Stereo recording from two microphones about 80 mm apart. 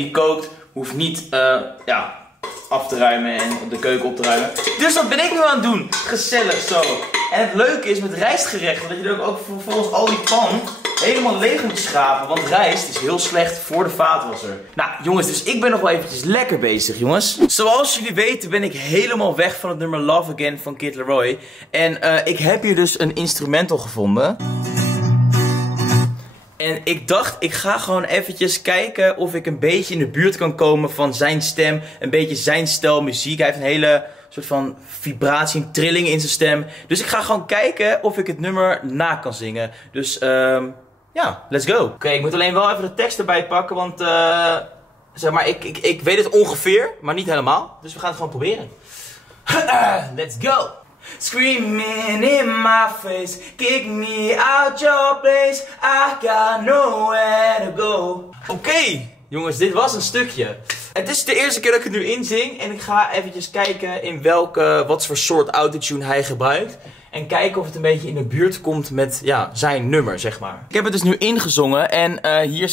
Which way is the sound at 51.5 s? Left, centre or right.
Centre.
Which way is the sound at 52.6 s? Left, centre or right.
Centre.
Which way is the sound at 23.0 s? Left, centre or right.
Centre.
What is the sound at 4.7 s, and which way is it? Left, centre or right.
Dishes, centre.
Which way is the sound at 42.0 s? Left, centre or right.
Centre.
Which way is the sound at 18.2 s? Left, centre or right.
Centre.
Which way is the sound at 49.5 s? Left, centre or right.
Centre.